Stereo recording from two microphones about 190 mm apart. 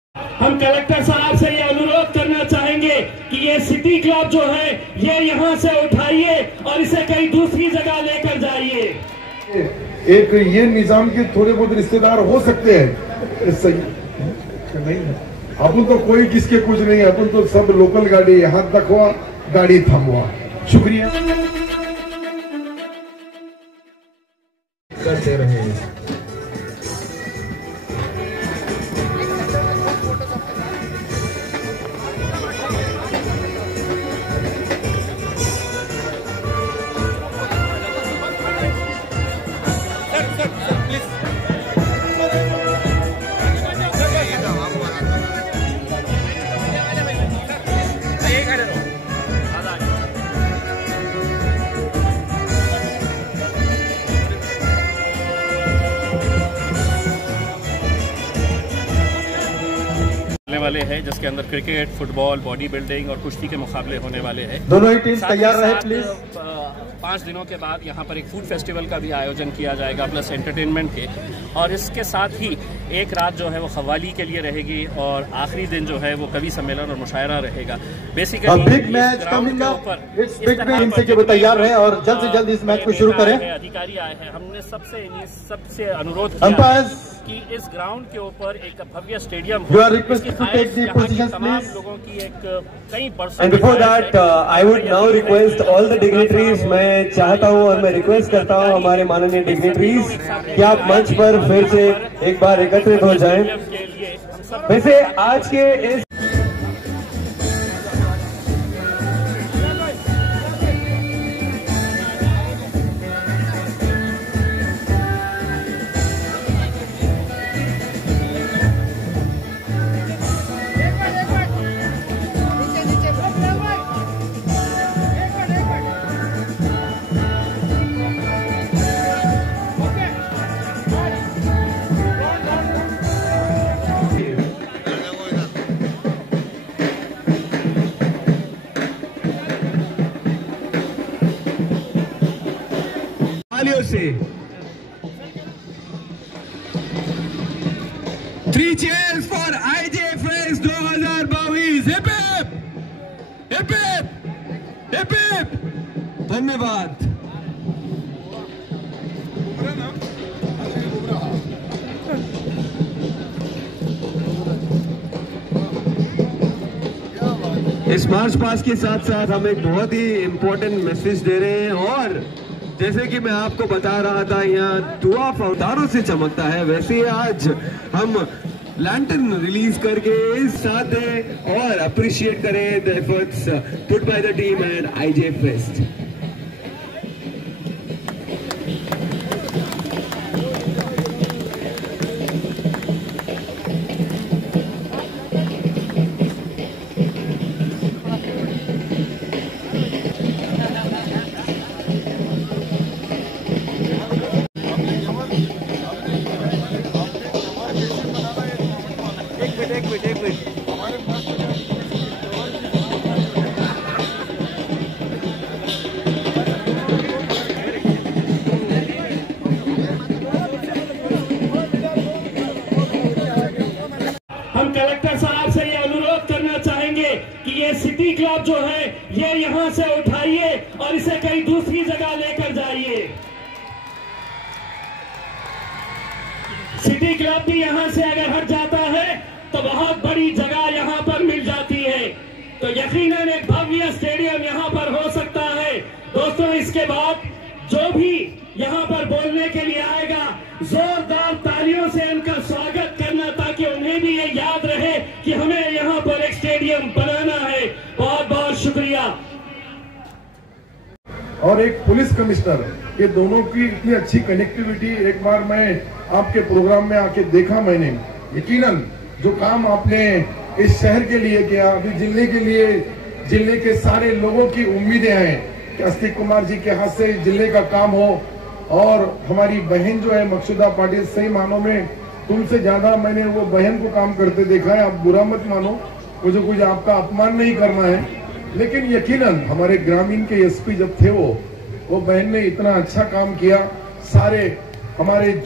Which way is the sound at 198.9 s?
45° right (ahead or behind).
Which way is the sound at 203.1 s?
45° right (ahead or behind).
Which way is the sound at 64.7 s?
15° left (ahead or behind).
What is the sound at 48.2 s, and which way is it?
Music, 60° left (ahead or behind).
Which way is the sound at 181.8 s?
50° left (ahead or behind).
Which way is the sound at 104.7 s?
15° left (ahead or behind).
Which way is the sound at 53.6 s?
50° right (ahead or behind).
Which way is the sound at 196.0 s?
45° right (ahead or behind).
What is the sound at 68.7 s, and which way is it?
A man's voice, 15° left (ahead or behind).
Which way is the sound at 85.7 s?
15° left (ahead or behind).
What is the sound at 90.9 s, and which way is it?
A man's voice, 15° left (ahead or behind).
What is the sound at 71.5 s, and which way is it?
A man's voice, 15° left (ahead or behind).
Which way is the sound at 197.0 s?
45° right (ahead or behind).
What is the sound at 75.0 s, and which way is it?
A man's voice, 15° left (ahead or behind).